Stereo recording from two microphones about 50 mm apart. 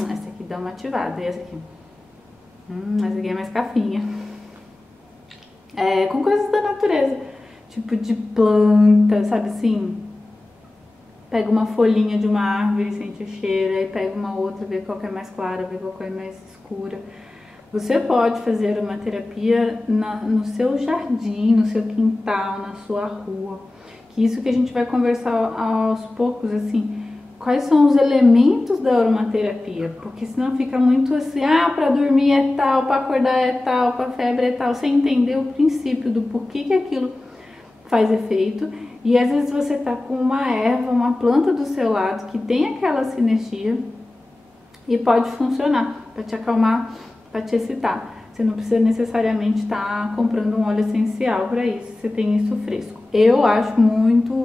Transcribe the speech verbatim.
Essa aqui dá uma ativada. E essa aqui? Hum, essa aqui é mais cafinha. É, com coisas da natureza. Tipo de planta, sabe assim? Pega uma folhinha de uma árvore, sente o cheiro. Aí pega uma outra, vê qual que é mais clara, vê qual que é mais escura. Você pode fazer uma terapia na, no seu jardim, no seu quintal, na sua rua. Que isso que a gente vai conversar aos poucos, assim, quais são os elementos da aromaterapia, porque senão fica muito assim, ah, para dormir é tal, para acordar é tal, para febre é tal, sem entender o princípio do porquê que aquilo faz efeito. E às vezes você tá com uma erva, uma planta do seu lado que tem aquela sinergia e pode funcionar para te acalmar, para te excitar. Você não precisa necessariamente estar comprando um óleo essencial para isso, você tem isso fresco. Eu acho muito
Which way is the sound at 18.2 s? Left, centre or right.
Centre.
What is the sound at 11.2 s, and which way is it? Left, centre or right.
A woman's voice, centre.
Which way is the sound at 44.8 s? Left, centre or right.
Centre.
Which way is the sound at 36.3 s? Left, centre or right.
Centre.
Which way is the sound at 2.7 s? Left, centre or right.
Centre.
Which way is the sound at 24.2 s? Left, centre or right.
Centre.